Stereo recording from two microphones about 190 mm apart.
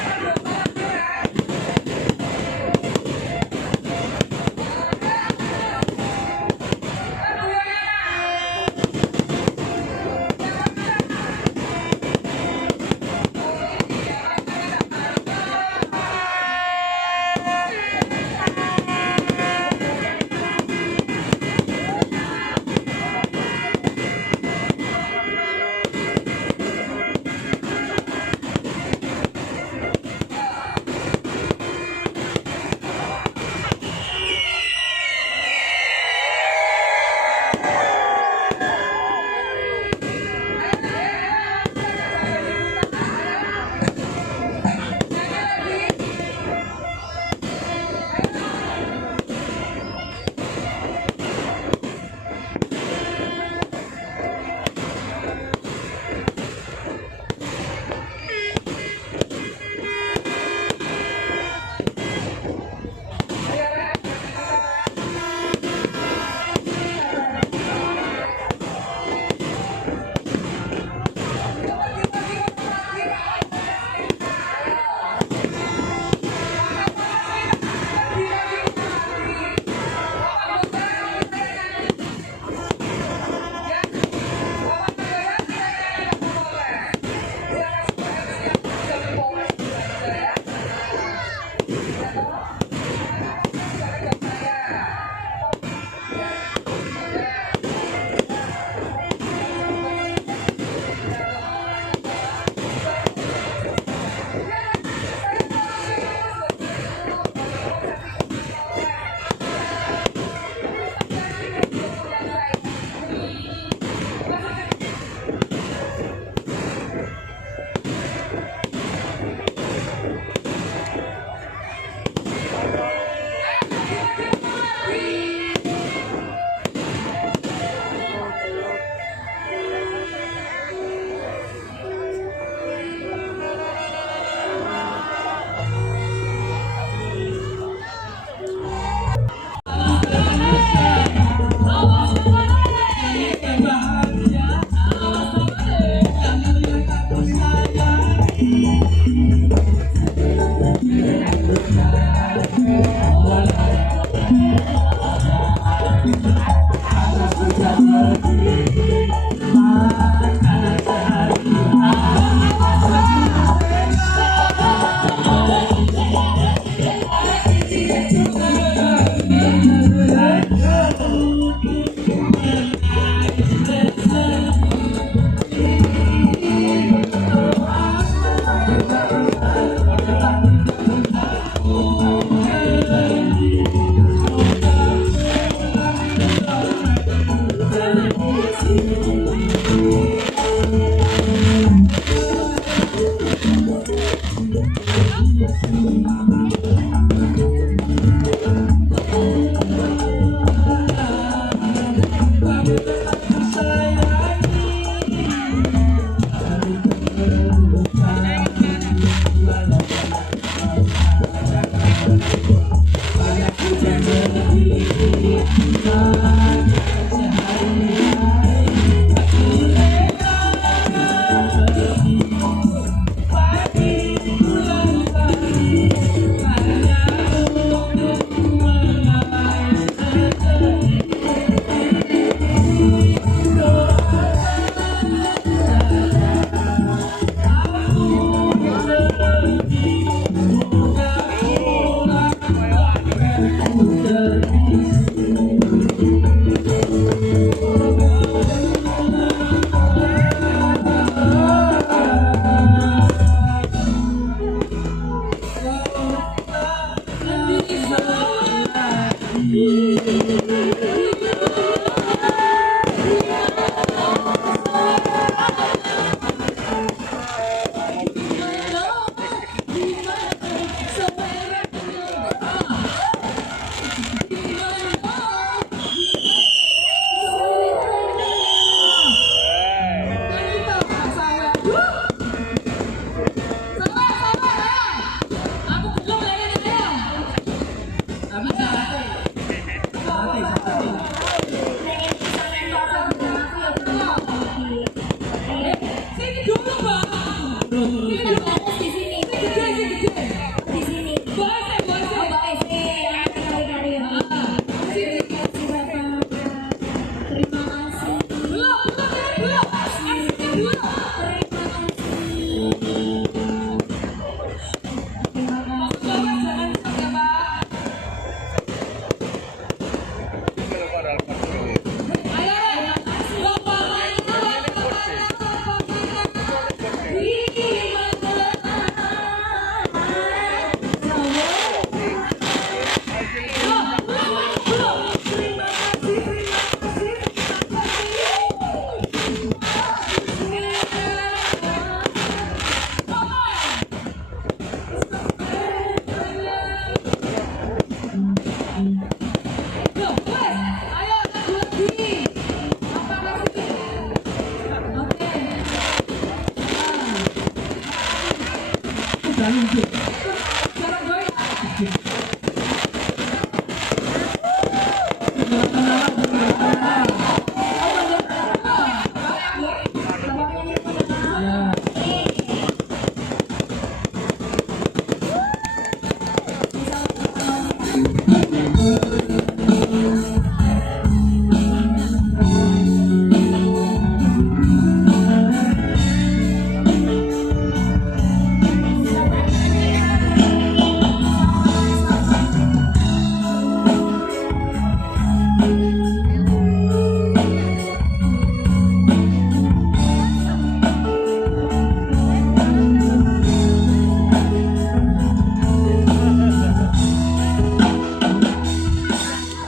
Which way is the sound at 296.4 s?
30° left (ahead or behind).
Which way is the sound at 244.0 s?
25° left (ahead or behind).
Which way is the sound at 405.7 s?
10° left (ahead or behind).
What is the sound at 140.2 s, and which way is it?
Music, 25° left (ahead or behind).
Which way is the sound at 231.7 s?
30° left (ahead or behind).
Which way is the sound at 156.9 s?
15° left (ahead or behind).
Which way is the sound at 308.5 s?
25° left (ahead or behind).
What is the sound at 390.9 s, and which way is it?
Music, 25° left (ahead or behind).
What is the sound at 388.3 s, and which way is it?
Music, 35° left (ahead or behind).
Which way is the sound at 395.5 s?
10° left (ahead or behind).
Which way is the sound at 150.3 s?
50° left (ahead or behind).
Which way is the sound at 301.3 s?
30° left (ahead or behind).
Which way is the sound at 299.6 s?
30° left (ahead or behind).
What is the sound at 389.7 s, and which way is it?
Music, 50° left (ahead or behind).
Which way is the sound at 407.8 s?
10° left (ahead or behind).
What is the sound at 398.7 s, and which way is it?
Music, 10° left (ahead or behind).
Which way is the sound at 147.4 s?
30° left (ahead or behind).